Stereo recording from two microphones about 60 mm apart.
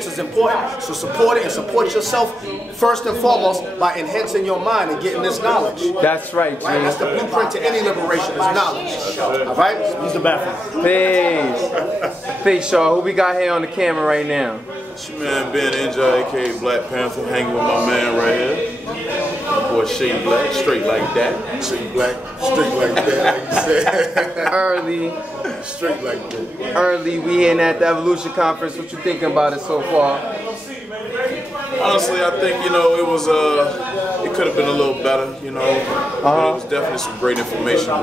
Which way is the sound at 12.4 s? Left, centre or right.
Centre.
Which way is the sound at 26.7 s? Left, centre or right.
Centre.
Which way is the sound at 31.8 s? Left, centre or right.
Centre.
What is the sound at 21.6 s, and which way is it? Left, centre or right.
A man's voice, centre.